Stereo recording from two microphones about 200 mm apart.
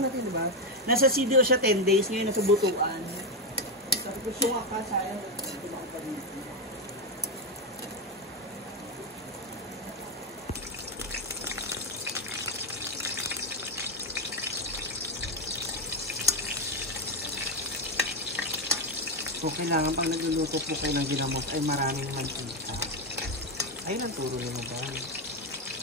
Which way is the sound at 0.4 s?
50° right (ahead or behind).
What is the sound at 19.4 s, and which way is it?
Speech, 55° right (ahead or behind).